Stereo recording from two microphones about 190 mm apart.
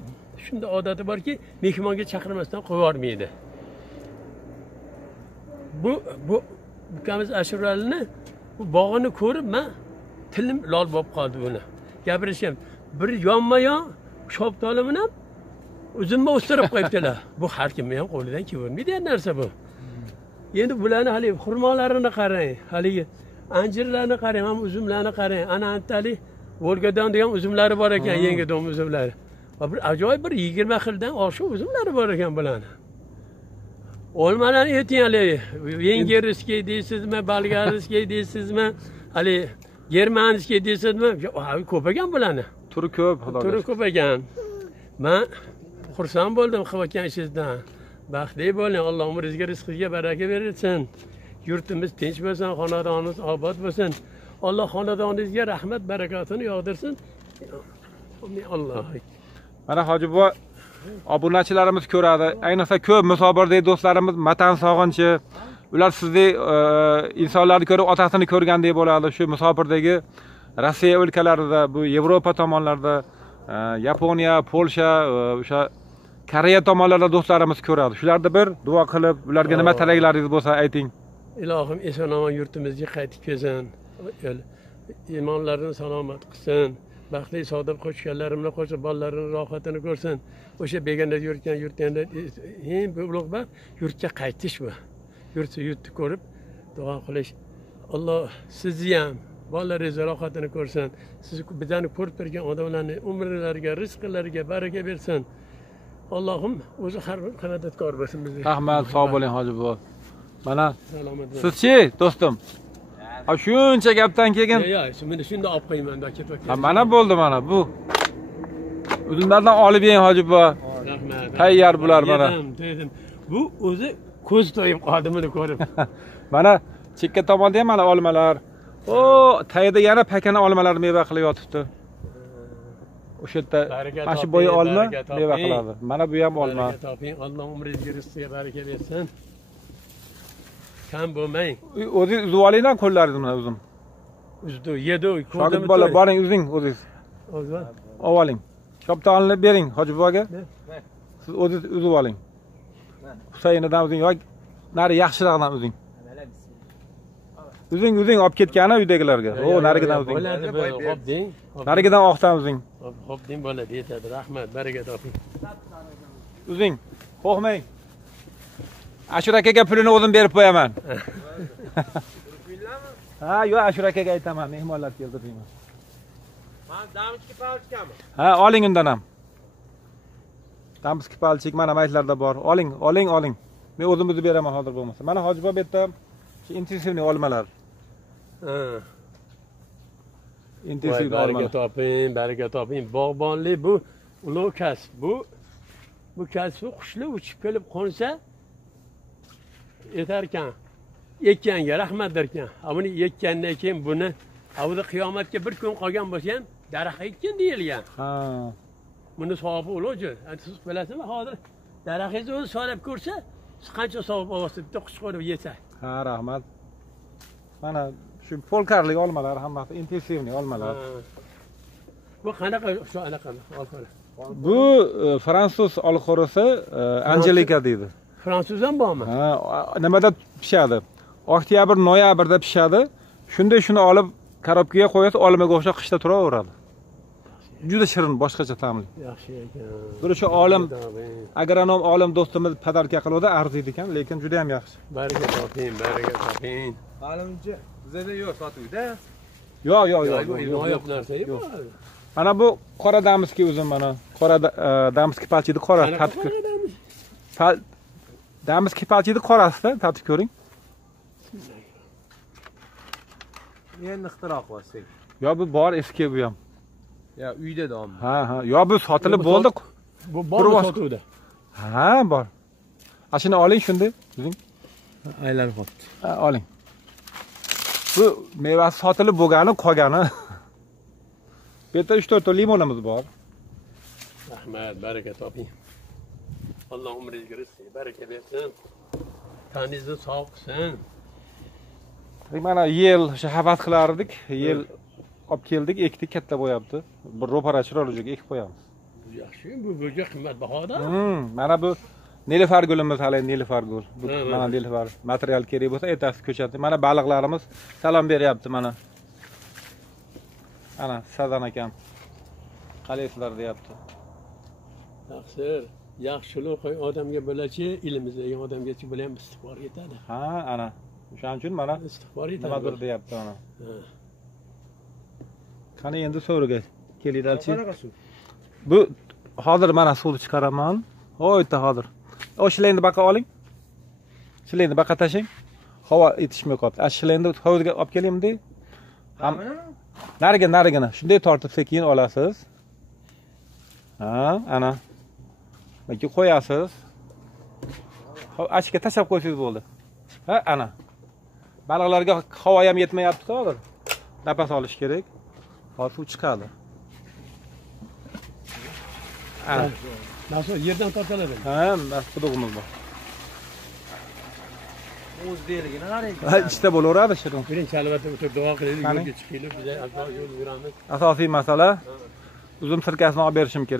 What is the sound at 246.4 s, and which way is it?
Speech, 15° left (ahead or behind).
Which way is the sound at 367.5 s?
55° right (ahead or behind).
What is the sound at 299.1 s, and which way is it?
Speech, 55° left (ahead or behind).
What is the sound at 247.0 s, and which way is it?
Speech, 35° left (ahead or behind).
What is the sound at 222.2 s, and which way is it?
Speech, 10° right (ahead or behind).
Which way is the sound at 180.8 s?
20° left (ahead or behind).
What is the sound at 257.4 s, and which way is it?
Speech, 15° left (ahead or behind).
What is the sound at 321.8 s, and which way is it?
Speech, 40° left (ahead or behind).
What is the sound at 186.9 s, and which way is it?
Speech, 15° left (ahead or behind).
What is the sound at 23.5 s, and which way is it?
A man's voice, 15° left (ahead or behind).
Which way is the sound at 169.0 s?
Centre (ahead or behind).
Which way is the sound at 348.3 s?
10° right (ahead or behind).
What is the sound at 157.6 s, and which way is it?
Speech, 15° left (ahead or behind).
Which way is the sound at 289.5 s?
15° left (ahead or behind).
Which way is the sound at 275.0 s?
55° right (ahead or behind).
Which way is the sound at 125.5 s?
10° left (ahead or behind).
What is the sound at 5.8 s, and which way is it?
Speech, 10° right (ahead or behind).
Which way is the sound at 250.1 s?
15° right (ahead or behind).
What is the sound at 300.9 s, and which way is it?
Speech, 10° right (ahead or behind).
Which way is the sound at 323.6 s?
40° left (ahead or behind).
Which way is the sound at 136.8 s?
30° left (ahead or behind).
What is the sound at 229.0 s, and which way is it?
Speech, 20° left (ahead or behind).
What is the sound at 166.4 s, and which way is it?
Speech, centre (ahead or behind).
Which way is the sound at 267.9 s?
15° left (ahead or behind).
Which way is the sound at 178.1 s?
Centre (ahead or behind).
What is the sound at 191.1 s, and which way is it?
Speech, 30° right (ahead or behind).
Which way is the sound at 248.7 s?
5° right (ahead or behind).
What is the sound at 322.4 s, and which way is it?
Speech, 10° left (ahead or behind).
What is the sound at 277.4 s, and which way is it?
Speech, 15° left (ahead or behind).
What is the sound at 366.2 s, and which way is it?
Speech, 15° left (ahead or behind).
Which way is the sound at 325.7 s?
20° left (ahead or behind).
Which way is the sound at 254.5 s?
10° left (ahead or behind).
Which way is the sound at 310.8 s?
10° left (ahead or behind).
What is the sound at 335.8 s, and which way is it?
Speech, 20° left (ahead or behind).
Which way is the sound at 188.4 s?
15° right (ahead or behind).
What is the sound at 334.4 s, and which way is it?
Speech, 5° left (ahead or behind).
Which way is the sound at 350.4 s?
5° right (ahead or behind).